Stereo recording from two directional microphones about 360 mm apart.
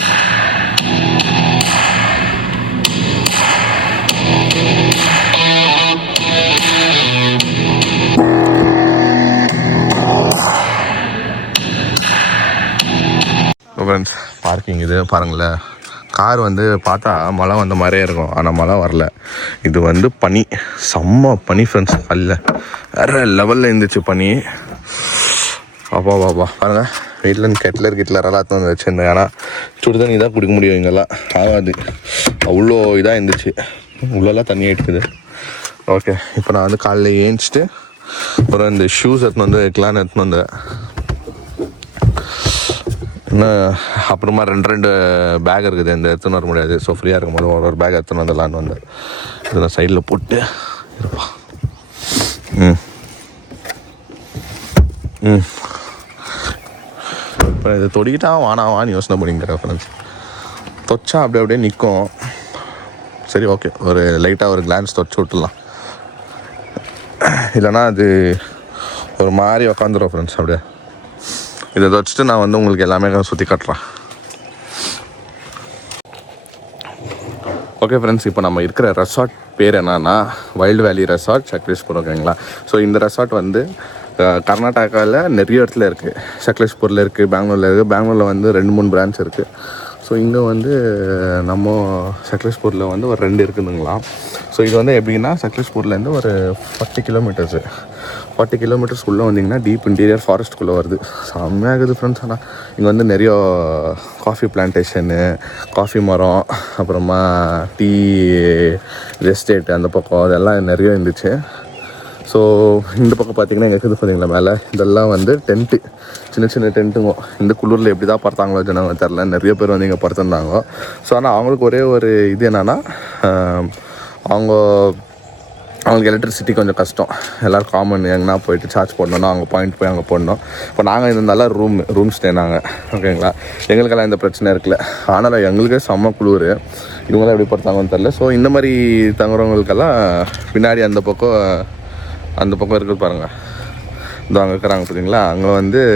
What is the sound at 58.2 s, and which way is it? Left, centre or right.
Speech, centre.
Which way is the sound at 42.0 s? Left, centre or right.
Centre.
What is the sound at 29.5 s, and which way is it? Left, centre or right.
Speech, centre.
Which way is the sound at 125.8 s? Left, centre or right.
Centre.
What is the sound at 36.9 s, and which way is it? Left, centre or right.
Speech, right.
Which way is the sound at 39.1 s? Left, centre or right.
Right.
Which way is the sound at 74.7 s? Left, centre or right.
Centre.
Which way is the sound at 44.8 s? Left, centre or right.
Centre.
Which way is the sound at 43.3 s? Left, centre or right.
Centre.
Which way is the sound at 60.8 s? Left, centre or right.
Centre.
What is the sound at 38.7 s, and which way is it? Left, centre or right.
Speech, centre.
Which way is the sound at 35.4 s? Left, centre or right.
Centre.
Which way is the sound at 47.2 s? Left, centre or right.
Right.